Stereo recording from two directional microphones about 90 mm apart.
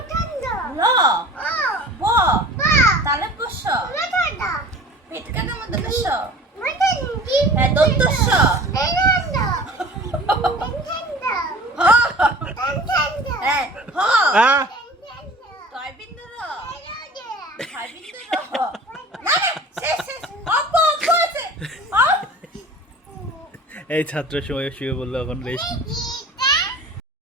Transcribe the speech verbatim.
ল ব তালে বস পেট কাটার মধ্যে বস হ্যাঁ দন্ত স হ্যাঁ হ টয় বিন্দু র ছয় বিন্দু র না শেষ শেষ অপ অপ আছে অপ এই ছাত্র সময় শুয়ে বললো এখন রেস্ট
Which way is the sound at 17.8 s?
5° left (ahead or behind).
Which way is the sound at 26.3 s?
50° left (ahead or behind).